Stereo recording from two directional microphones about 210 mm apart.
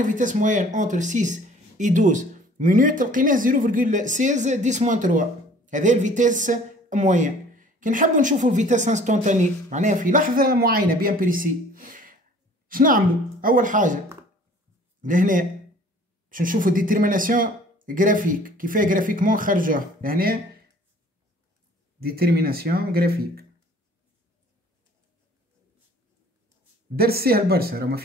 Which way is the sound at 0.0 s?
35° right (ahead or behind).